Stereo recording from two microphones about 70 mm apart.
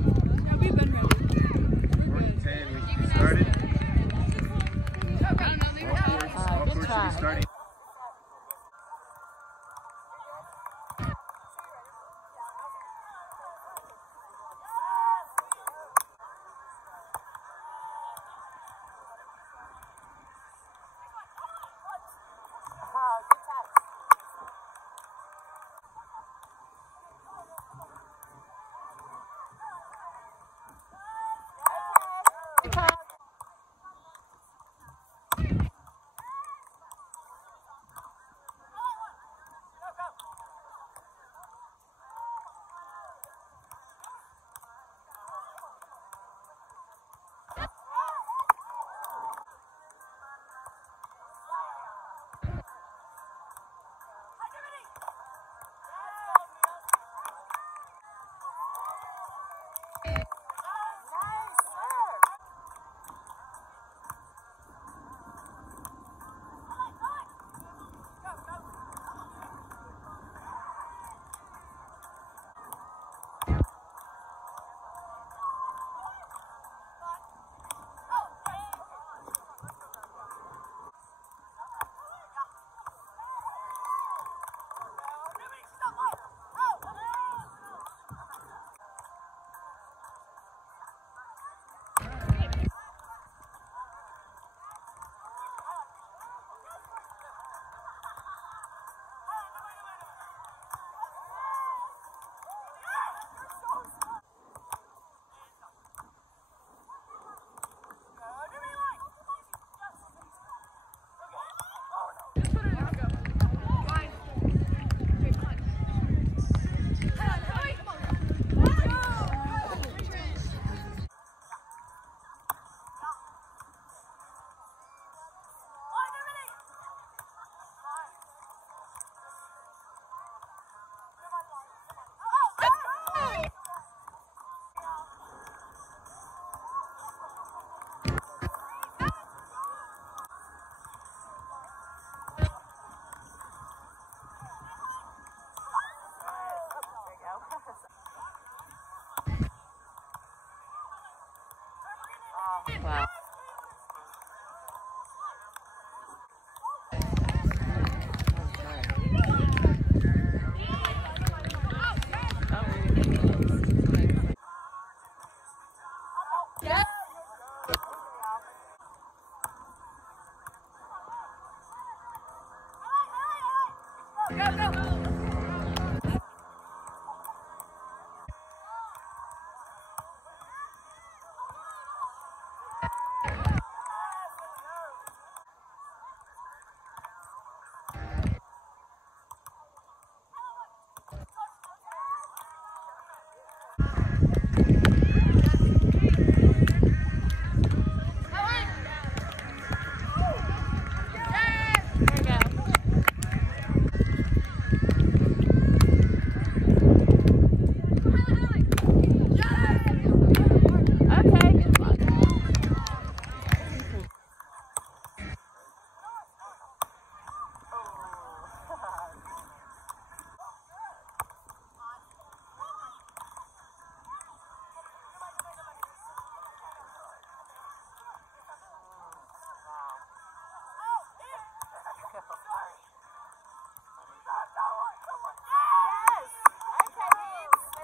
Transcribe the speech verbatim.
Have we been ready? four to ten, we started. All four should be starting. Wow. Yeah. Go, go.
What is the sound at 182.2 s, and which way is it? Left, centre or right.
Music, right.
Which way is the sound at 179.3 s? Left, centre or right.
Right.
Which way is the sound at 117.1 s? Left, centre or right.
Centre.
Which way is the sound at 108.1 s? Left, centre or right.
Centre.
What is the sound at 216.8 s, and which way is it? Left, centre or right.
Honk, right.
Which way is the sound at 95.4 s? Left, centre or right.
Centre.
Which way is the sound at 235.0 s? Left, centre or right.
Centre.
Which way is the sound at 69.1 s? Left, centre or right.
Centre.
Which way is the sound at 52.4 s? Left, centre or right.
Centre.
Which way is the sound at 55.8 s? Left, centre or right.
Centre.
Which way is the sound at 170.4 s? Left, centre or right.
Centre.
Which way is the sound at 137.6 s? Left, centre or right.
Right.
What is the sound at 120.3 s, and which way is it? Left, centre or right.
Music, right.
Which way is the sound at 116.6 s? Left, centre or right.
Right.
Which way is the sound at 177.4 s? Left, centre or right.
Right.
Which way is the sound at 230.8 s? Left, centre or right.
Centre.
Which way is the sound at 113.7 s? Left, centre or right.
Centre.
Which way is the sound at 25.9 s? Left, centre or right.
Right.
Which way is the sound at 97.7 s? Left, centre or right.
Right.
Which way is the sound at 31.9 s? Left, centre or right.
Left.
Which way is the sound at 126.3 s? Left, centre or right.
Left.